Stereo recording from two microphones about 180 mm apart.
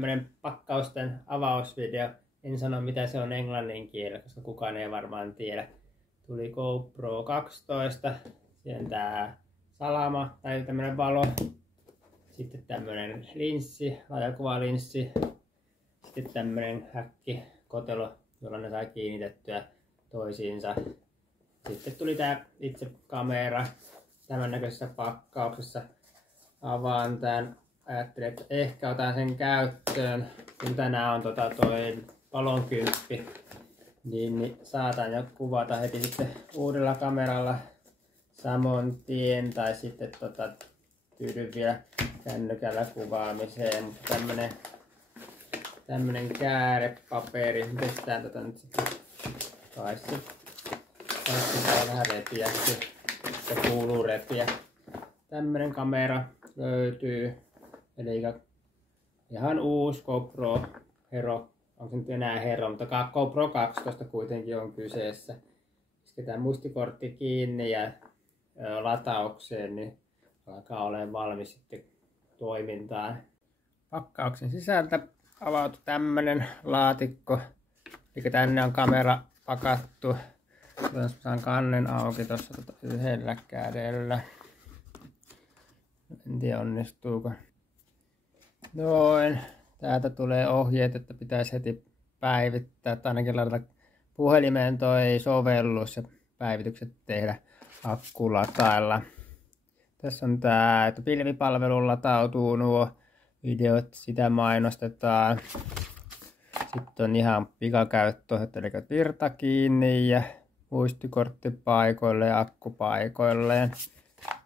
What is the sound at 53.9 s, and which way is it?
Speech, centre (ahead or behind).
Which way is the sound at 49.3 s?
10° left (ahead or behind).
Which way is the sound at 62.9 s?
Centre (ahead or behind).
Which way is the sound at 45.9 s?
10° right (ahead or behind).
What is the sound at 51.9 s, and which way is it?
Speech, 5° left (ahead or behind).